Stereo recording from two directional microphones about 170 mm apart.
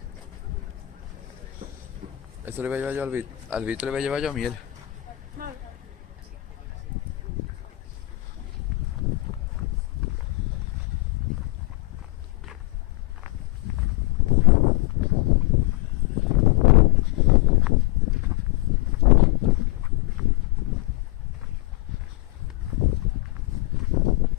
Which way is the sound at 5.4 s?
55° right (ahead or behind).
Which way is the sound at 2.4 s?
10° right (ahead or behind).